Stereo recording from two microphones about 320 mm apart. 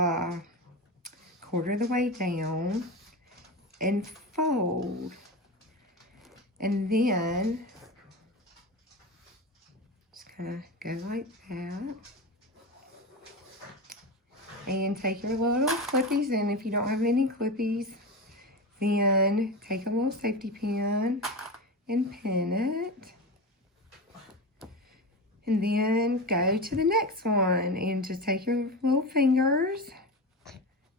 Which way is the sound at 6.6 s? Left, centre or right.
Right.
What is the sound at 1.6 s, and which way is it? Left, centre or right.
Speech, right.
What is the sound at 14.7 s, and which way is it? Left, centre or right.
Speech, right.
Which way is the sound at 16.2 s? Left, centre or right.
Right.